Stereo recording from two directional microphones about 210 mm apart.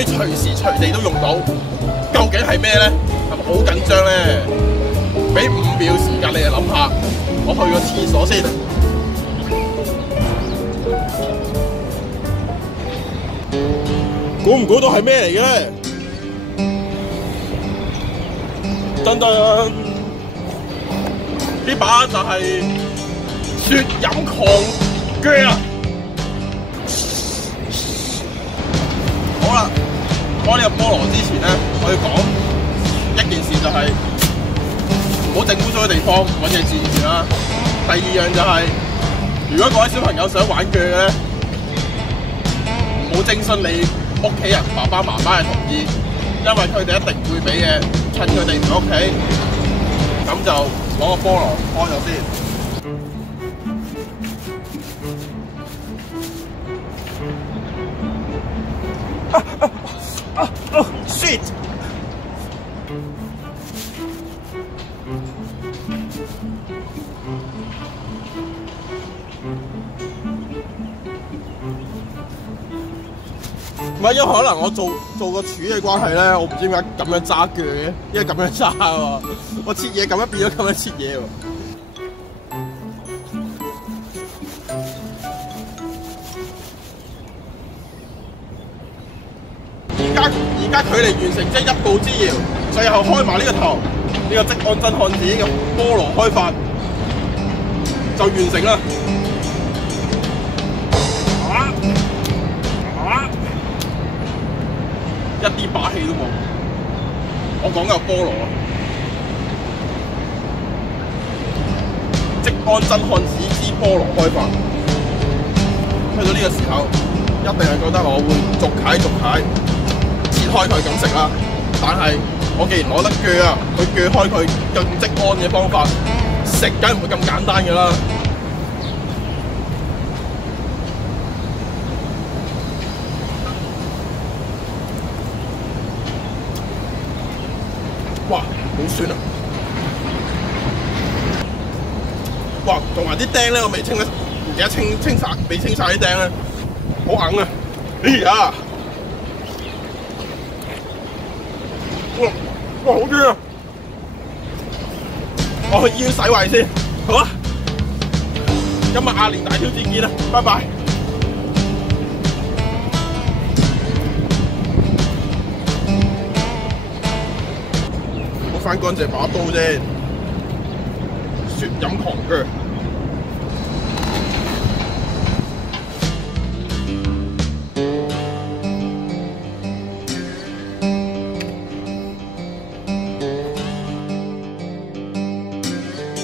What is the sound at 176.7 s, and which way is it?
Music, centre (ahead or behind).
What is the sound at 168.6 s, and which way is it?
Speech, centre (ahead or behind).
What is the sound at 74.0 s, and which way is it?
Speech, 20° left (ahead or behind).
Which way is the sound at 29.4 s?
Centre (ahead or behind).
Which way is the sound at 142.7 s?
Centre (ahead or behind).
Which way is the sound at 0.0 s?
Centre (ahead or behind).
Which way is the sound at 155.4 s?
Centre (ahead or behind).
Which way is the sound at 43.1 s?
Centre (ahead or behind).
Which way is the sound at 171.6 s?
5° left (ahead or behind).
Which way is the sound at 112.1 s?
5° left (ahead or behind).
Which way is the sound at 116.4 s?
Centre (ahead or behind).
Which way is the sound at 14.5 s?
25° left (ahead or behind).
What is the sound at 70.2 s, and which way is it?
Music, centre (ahead or behind).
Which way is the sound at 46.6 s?
5° left (ahead or behind).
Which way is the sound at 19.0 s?
25° left (ahead or behind).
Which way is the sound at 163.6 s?
Centre (ahead or behind).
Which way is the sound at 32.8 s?
Centre (ahead or behind).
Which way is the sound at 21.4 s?
Centre (ahead or behind).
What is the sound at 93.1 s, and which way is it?
Speech, 5° left (ahead or behind).